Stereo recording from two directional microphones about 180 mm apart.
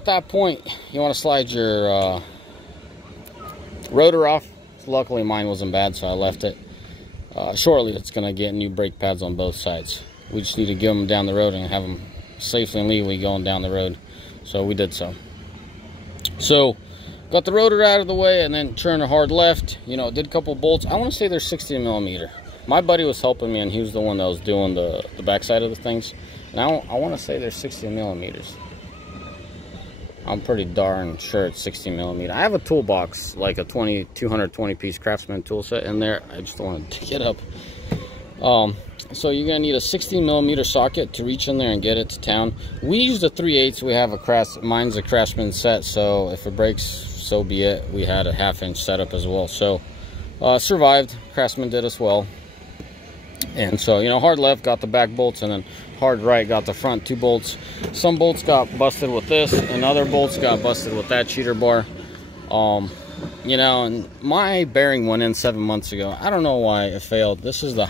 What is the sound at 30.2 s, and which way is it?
Speech, 25° left (ahead or behind).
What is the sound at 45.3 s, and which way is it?
Speech, 30° left (ahead or behind).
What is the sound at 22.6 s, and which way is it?
Speech, 25° left (ahead or behind).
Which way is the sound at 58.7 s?
10° left (ahead or behind).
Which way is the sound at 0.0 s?
30° left (ahead or behind).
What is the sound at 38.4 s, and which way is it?
Speech, 30° left (ahead or behind).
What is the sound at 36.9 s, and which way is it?
Speech, 35° left (ahead or behind).